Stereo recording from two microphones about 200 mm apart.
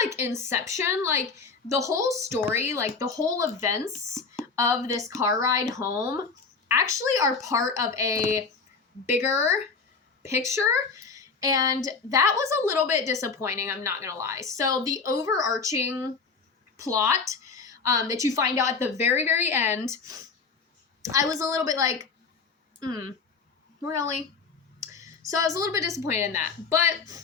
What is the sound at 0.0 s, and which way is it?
A woman's voice, 15° right (ahead or behind).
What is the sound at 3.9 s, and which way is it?
Speech, centre (ahead or behind).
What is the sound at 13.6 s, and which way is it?
A woman's voice, 15° right (ahead or behind).